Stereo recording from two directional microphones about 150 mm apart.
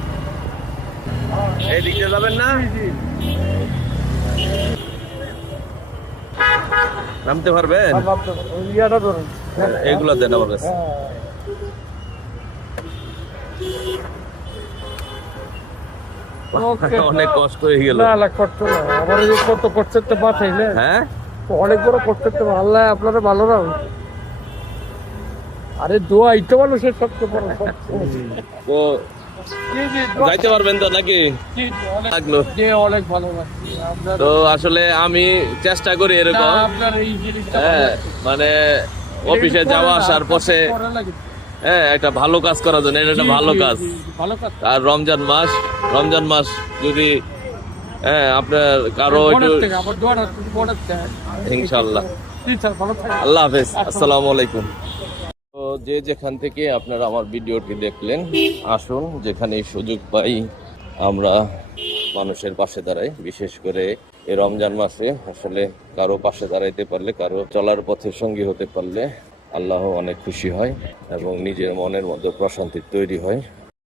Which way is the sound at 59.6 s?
35° right (ahead or behind).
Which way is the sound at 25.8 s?
15° right (ahead or behind).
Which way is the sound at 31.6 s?
25° right (ahead or behind).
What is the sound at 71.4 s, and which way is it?
A man's voice, 50° right (ahead or behind).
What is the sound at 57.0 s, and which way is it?
A man's voice, 35° right (ahead or behind).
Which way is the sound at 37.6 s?
35° right (ahead or behind).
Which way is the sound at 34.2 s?
25° right (ahead or behind).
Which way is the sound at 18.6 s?
5° right (ahead or behind).